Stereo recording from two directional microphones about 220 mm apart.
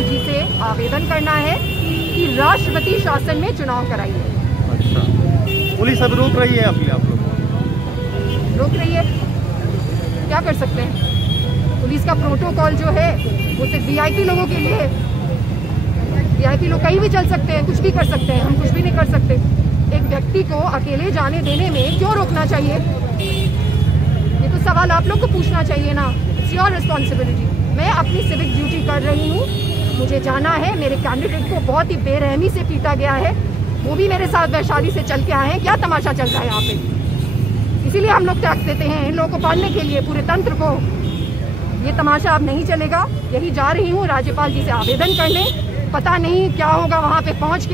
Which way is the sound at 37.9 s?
5° right (ahead or behind).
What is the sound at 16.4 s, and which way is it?
Speech, 5° right (ahead or behind).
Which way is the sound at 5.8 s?
15° right (ahead or behind).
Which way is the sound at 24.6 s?
5° right (ahead or behind).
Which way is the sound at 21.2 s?
Centre (ahead or behind).